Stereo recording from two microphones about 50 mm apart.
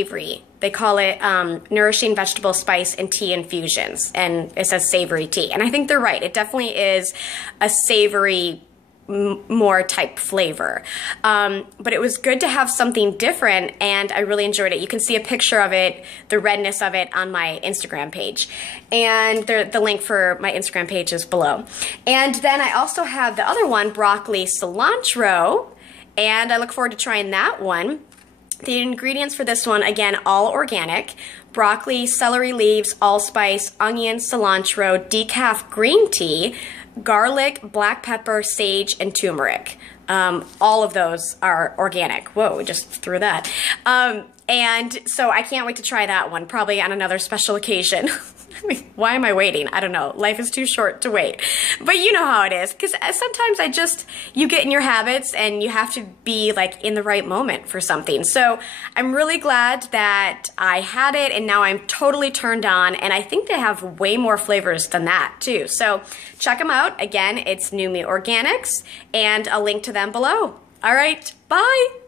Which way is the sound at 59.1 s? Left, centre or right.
Centre.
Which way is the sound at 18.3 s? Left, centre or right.
Right.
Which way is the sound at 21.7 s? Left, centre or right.
Right.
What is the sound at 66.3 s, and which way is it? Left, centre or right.
A woman's voice, right.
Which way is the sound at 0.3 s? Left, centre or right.
Right.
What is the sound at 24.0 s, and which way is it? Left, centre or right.
A woman's voice, centre.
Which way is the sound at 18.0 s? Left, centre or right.
Right.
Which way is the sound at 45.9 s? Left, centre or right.
Centre.